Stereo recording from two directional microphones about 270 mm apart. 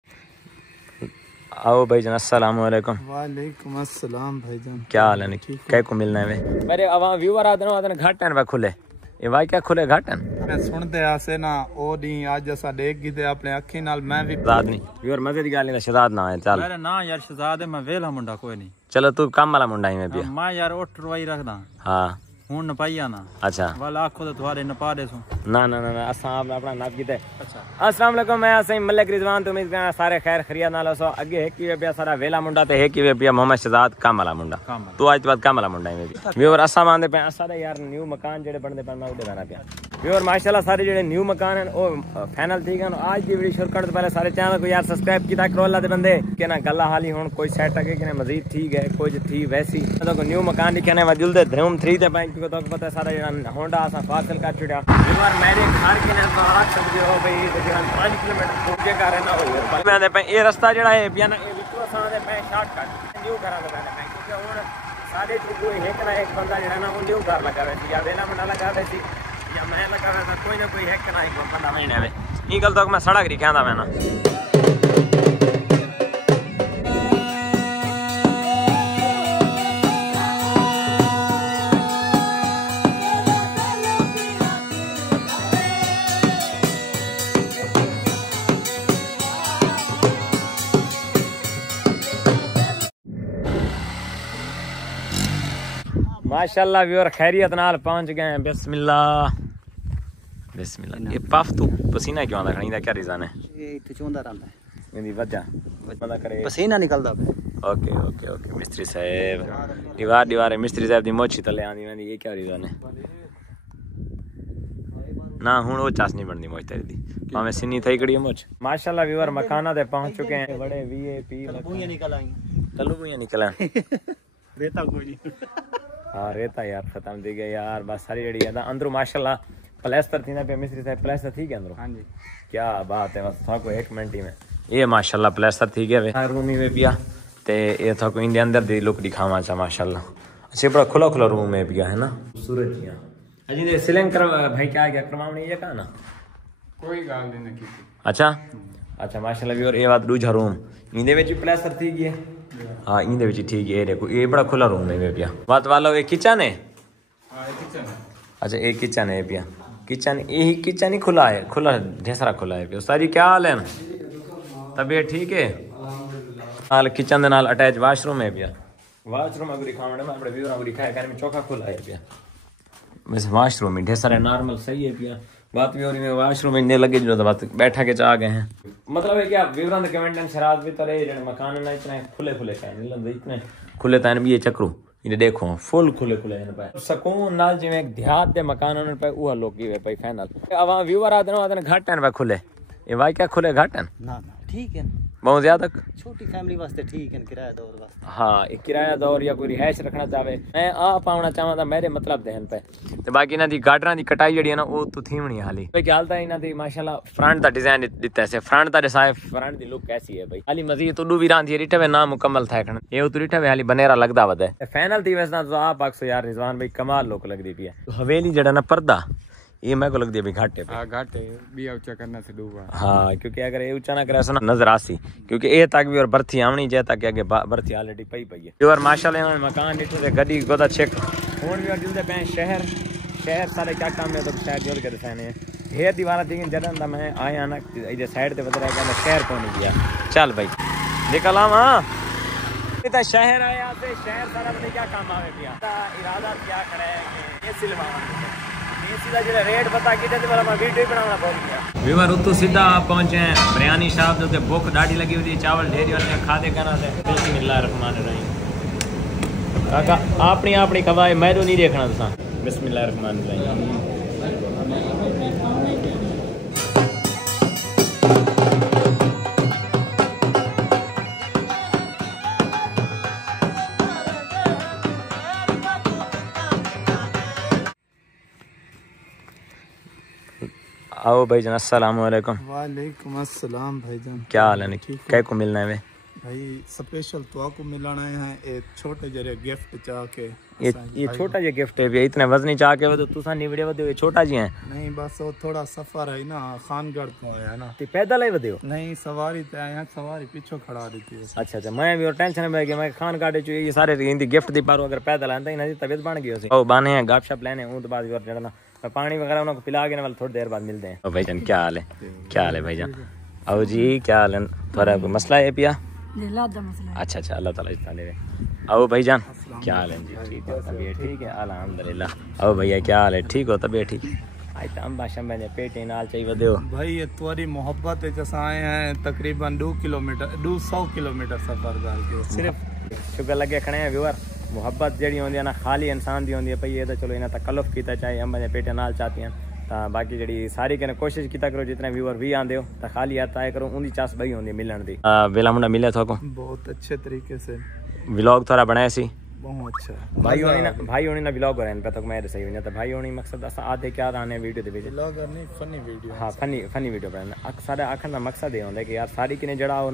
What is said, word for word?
आओ भाईजान, अस्सलाम वालेकुम। वालेकुम अस्सलाम भाईजान, क्या हाल है? क्या को मिलना है मेरे अब व्यूअर आदन आदन घाटन वा खुले ये वा क्या खुले घाटन मैं सुनते आसे ना ओ दी आज असा देख गए अपने अखी नाल। मैं भी शहजाद नहीं व्यूअर मजे दी गल नहीं, शहजाद ना है। चल मेरा ना यार शहजाद है, मैं वेला मुंडा कोई नहीं। चलो तू काम वाला मुंडा ही मैं भी मैं यार ओट रवाई रखदा। हां हुन न पाइया ना। अच्छा वाला आखो तो तुम्हारे न पा दे सो ना ना ना असा अपना नाप कीते। अच्छा अस्सलाम वालेकुम, मैं सही मलिक रिजवान, तुम इस सारे खैर खरियत नाल सो अगे है की पे सारा वेला मुंडा ते है की पे मोहम्मद शहजाद काम वाला मुंडा। तो आज बाद काम वाला मुंडा है मैं व्यूअर असा मानदे पे सारे यार न्यू मकान जेडे बनदे पे मैं उडे गाना पे व्यूअर माशाल्लाह सारे जेडे न्यू मकान है ओ फाइनल ठीक है। आज की वीडियो शुरू करने से पहले सारे चैनल को यार सब्सक्राइब कीता करो अल्लाह दे बंदे के ना गल्ला हाली हुन कोई सेट है कि ना मजीद ठीक है कोई थी वैसी तो न्यू मकान दिखने में जुलदे धूम थ्री ते बैंक को तो पता सारा होंडा असा फासिल कर छुड़िया यार मेरे घर के ने तो आख समझो हो भाई पाँच किलोमीटर पूजे का रहना हो मैं पे ये रास्ता जेड़ा है बिना ए विक्रो सा दे पे शॉर्टकट न्यू करा दे मैं क्योंकि हुन साडे टू एक ना एक बंदा जेड़ा ना वो न्यू कर लगा रहे या वेला मंडा लगा दे सी या मैं लगा रहा था कोई ना कोई एक ना एक बंदा नहीं ने ई गल तो मैं सड़क रिखांदा मैं ना माशाल्लाह व्यूअर खैरियत नाल पहुंच गए। बिस्मिल्लाह बिस्मिल्लाह। ये पफ तू पसीना क्यों आंदा खणी दा क्या रीजन है? ये इथे चोंदा रहंदा है मेरी वजह बंदा करे पसीना निकलदा पे। ओके ओके ओके मिस्त्री साहब दीवार दीवार मिस्त्री साहब दी मोची तले आंदी वेंदी ये क्या रीजन है? ना हुन वो चास नहीं बनदी मोच तेरी दी भावे सिनी थई कड़ी मोच। माशाल्लाह व्यूअर मकाना ते पहुंच चुके हैं बड़े वीआईपी तलबुया निकल आई तलबुया निकल आई रेता कोई नहीं। हाँ रेता यार खत्म दी गई यार बस सारी जड़ी है अंदर माशाल्लाह प्लास्टर थी ना पे मिस्त्री साहब प्लास्टर थी के अंदर। हाँ जी क्या बात है बस था को एक मिनट ही में ये माशाल्लाह प्लास्टर थी गया रूम ही में पिया ते ये था को इंदे अंदर दी लुक दिखावा चा माशाल्लाह। अच्छा बड़ा खुला खुला रूम में पिया है ना सूरज जिया अजी दे सीलिंग कर भाई क्या क्या करवावनी है का ना कोई गाल नहीं की। अच्छा अच्छा माशाल्लाह भी और ये बात दूजा रूम इंदे विच प्लास्टर थी गया। हाँ इंदे विच ठीक है देखो ये बड़ा खुला रूम है पिया बात वाला ये किचन है। हां ये किचन है। अच्छा एक किचन है पिया किचन यही किचन ही खुला है खुला ढेर सारा खुला है पिया। सारी क्या हाल है तबीयत ठीक है? हाल किचन दे नाल अटैच वाशरूम है पिया वाशरूम अगर दिखावणे में अपने व्यूअर को दिखाया कर में चौका खुला है पिया बस वाशरूम में ढेर सारे नॉर्मल सही है पिया बात भी हो रही है वाशरूम में लगे जो तो बात बैठा के आ गए हैं मतलब है क्या विवरण कमेंट एंड शराब भी तरह जने मकान ना इतने खुले खुले का नहीं लंदे इतने खुले तान भी ये चक्रू ये देखो फुल खुले खुले हैं पे सुकून नाल जिवें एक देहात दे मकान उन पे वो लोग की पे फाइनल अब व्यूअर आदन आदन घाटन पे खुले ये भाई क्या खुले घाटन ना ना ठीक है बहुत ज्यादा छोटी फैमिली वास्ते ठीक है किराया दो हाँ एक किराया दौर या कोई रिहायश रखना चाहे मैं आ पाना चाहवा तो मेरे मतलब देन पे ते बाकी इन्हां दी गाडरां दी कटाई जड़ी है ना वो तो थी होनी हाली भाई क्या हालता है इन्हां दी माशाल्लाह फ्रंट दा डिजाइन दिता है फ्रंट दा दिसाए फ्रंट दी लुक कैसी है भाई हाली मजीद तो वीरां दी रिटे वे ना मुकम्मल था कण ये तो रिटे वे हाली बनेरा लगदा वदा है फाइनल थी वैसे तो आप आखो यार रिजवान भाई कमाल लुक लगदी पई है हवेली जड़ा ना पर्दा ये मैं को लगदी है घाटे पे हां घाटे भी ऊंचा करना से दूगा हां क्योंकि अगर ये ऊंचा ना करे ना नजर आसी क्योंकि ए तक भी और बर्थी आवनी जे तक आगे बर्थी ऑलरेडी पई पई है और माशाल्लाह इन्होंने मकान दितो ते गड्डी गोदा चेक हुन भी दिल दे पे शहर शहर सारे क्या काम है तो शहर जोड़ के दिखाने हैं ढेर दीवारा थी जदन दा मैं आया ना इधर साइड ते बदला के शहर कोनी गया चल भाई निकल आवा इधर शहर आया से शहर सारा बने क्या काम आवे पिया इरादा क्या करे कि ये सिलवाना सीधा जरा रेट बता के ते वाला मैं वीडियो बनाना बोल गया व्यूअर तो सीधा आप पहुंचे हैं बिरयानी शॉप जो भूख दाढ़ी लगी हुई चावल ढेरी वाले खादे करना से बिस्मिल्लाह रहमान रहीम काका अपनी अपनी खवाए मैं तो नहीं देखना तुसा बिस्मिल्लाह रहमान रहीम आओ भाईजान अस्सलाम वालेकुम। वालेकुम अस्सलाम भाईजान क्या हाल है क्या को मिलना है भाई स्पेशल तो आपको मिलाना है एक छोटे जरे गिफ्ट चाह के ये ये छोटा जे गिफ्ट है इतने वजनी चाह के तो तुसा नहीं वीडियो वदे छोटा जी है नहीं बस वो थोड़ा सफर है ना खानगढ़ को आया ना ते पैदल ही वदे नहीं सवारी ते आया सवारी पीछे खड़ा रहती है अच्छा अच्छा मैं भी और टेंशन में कि मैं खानगढ़ जो ये सारे इंदी गिफ्ट दी पारो अगर पैदल आंदा इना दी तबीयत बन गई ओ बाने हैं गपशप लेने हूं तो बाद और जड़ना पानी वगैरह उनको पिला के वाले थोड़ी देर बाद मिलते हैं भाईजान क्या हाल है क्या हाल है भाईजान आओ जी क्या हाल है थोड़ा कोई मसला है पिया अच्छा अच्छा अल्लाह ताला इतना दे आओ भाईजान क्या हाल है जी ठीक है तबीयत ठीक है अल्हम्दुलिल्लाह आओ भैया क्या हाल है ठीक हो तबीयत ठीक आज तो अम्बा शंबा ने पेटे नाल चाहिए वदे हो भाई ये तुम्हारी मोहब्बत है जैसा आए हैं तकरीबन दो किलोमीटर दो सौ किलोमीटर सफर कर सिर्फ शुगर लगे खड़े हैं व्यूअर मुहब्बत जी होंगी ना खाली इंसान की होंगी है भाई ये तो चलो इन्हें तकल्लुफ किया चाहे अम्बा ने पेटे नाल चाहती हैं तो बाकी जी सारी कहने कोशिश किया करो जितने व्यूअर भी आते हो तो खाली आता है करो उनकी चास बही होंगी मिलन की वेला मुंडा मिले थो बहुत अच्छे तरीके से व्लॉग थोड़ा बनाया सी बहुत अच्छा भाई होनी ना भाई होनी ना व्लॉग कर पे तो मैं सही होनी तो भाई होनी मकसद अस आते क्या आने वीडियो दे व्लॉग करनी फनी वीडियो हाँ फनी फनी वीडियो बनाना सारे आखन का मकसद ये होंगे कि यार सारी किने जड़ा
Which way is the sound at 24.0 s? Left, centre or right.
Centre.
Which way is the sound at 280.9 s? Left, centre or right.
Centre.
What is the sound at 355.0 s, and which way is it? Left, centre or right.
Speech, left.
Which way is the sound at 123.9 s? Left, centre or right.
Right.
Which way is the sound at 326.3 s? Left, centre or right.
Centre.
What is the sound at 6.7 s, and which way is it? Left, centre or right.
A man's voice, centre.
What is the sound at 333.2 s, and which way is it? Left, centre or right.
Speech, centre.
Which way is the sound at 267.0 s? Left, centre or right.
Centre.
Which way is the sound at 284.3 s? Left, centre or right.
Centre.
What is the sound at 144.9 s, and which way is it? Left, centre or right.
A man's voice, centre.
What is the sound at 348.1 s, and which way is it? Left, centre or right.
Speech, centre.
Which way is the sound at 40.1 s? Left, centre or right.
Centre.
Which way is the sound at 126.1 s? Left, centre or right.
Centre.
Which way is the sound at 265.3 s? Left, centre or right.
Right.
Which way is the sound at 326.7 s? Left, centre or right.
Centre.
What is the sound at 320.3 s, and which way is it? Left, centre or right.
Speech, centre.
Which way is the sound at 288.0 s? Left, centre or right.
Centre.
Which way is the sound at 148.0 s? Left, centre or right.
Centre.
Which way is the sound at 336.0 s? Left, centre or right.
Centre.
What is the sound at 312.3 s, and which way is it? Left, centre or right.
Speech, centre.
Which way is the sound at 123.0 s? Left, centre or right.
Centre.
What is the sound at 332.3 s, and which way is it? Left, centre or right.
Speech, left.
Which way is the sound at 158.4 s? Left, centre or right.
Centre.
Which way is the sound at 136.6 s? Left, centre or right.
Left.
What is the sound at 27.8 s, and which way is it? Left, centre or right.
Speech, centre.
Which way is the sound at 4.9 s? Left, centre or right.
Centre.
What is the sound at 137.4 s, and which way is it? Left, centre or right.
Speech, centre.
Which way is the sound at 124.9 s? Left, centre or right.
Left.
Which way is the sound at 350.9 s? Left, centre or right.
Centre.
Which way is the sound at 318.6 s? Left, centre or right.
Centre.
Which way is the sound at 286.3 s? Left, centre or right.
Centre.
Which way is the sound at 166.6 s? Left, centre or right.
Centre.